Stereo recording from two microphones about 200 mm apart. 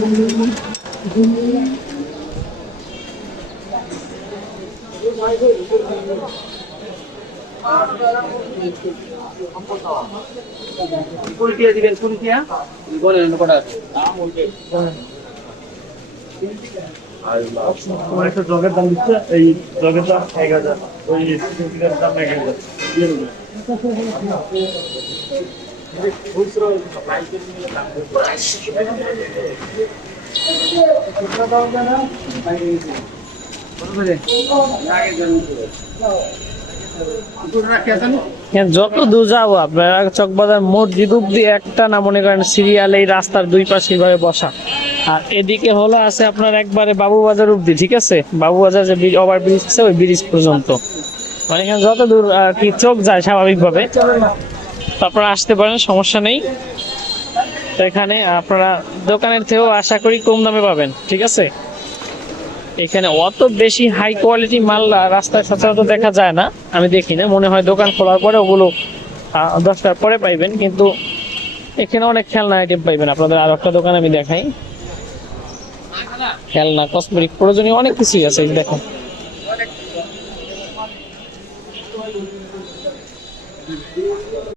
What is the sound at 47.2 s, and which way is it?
Speech, 10° left (ahead or behind).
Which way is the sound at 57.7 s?
15° left (ahead or behind).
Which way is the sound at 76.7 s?
25° left (ahead or behind).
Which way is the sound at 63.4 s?
Centre (ahead or behind).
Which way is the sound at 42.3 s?
15° left (ahead or behind).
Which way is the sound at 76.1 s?
25° left (ahead or behind).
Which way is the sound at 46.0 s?
50° left (ahead or behind).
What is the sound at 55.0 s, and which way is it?
Speech, 5° left (ahead or behind).